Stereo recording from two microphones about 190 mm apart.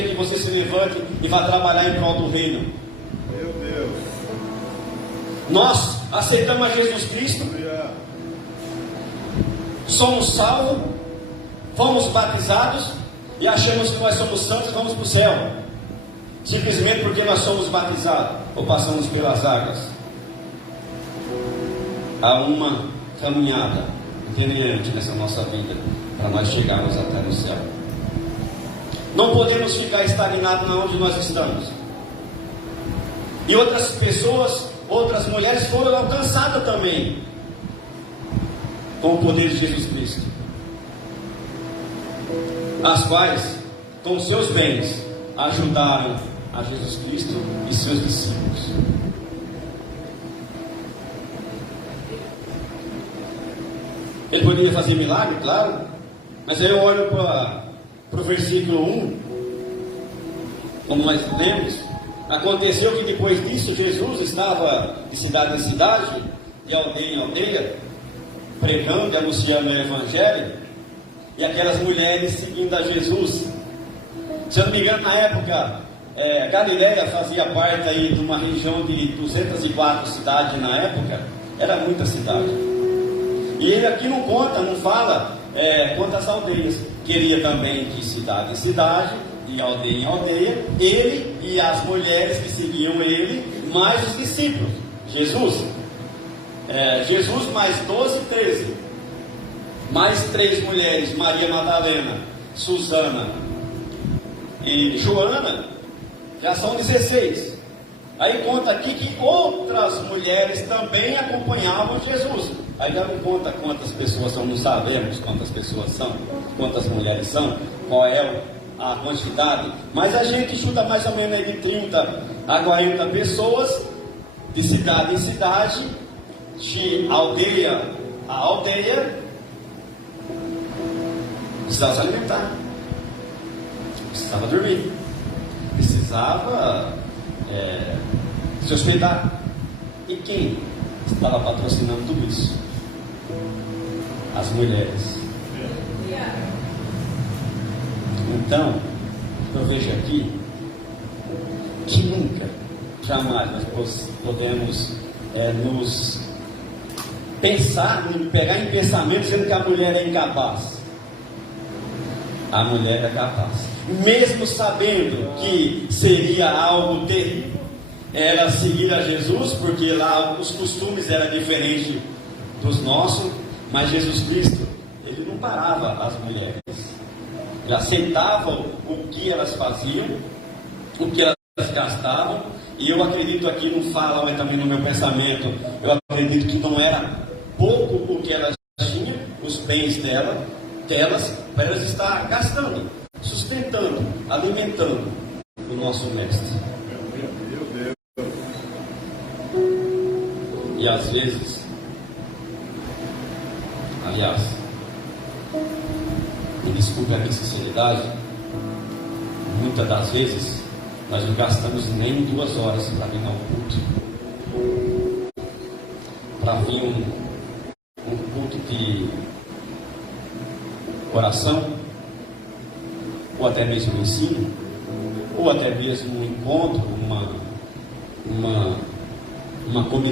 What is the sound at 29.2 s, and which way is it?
A man's voice, 25° right (ahead or behind).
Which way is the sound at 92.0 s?
25° right (ahead or behind).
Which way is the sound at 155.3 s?
25° right (ahead or behind).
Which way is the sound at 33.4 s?
25° right (ahead or behind).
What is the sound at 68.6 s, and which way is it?
A man's voice, 25° right (ahead or behind).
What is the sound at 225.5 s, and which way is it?
A man's voice, 25° right (ahead or behind).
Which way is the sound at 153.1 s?
25° right (ahead or behind).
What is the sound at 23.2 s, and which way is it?
A man's voice, 25° right (ahead or behind).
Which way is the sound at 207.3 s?
25° right (ahead or behind).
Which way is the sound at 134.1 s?
25° right (ahead or behind).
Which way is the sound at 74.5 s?
25° right (ahead or behind).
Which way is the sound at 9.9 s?
25° right (ahead or behind).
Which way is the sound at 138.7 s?
25° right (ahead or behind).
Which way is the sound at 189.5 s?
25° right (ahead or behind).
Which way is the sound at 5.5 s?
25° right (ahead or behind).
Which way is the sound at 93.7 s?
25° right (ahead or behind).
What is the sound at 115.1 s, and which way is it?
A man's voice, 25° right (ahead or behind).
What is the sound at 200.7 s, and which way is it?
Speech, 25° right (ahead or behind).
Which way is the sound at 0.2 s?
25° right (ahead or behind).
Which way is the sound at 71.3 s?
25° right (ahead or behind).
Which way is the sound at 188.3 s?
25° right (ahead or behind).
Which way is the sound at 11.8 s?
25° right (ahead or behind).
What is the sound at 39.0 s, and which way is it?
A man's voice, 25° right (ahead or behind).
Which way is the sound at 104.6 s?
25° right (ahead or behind).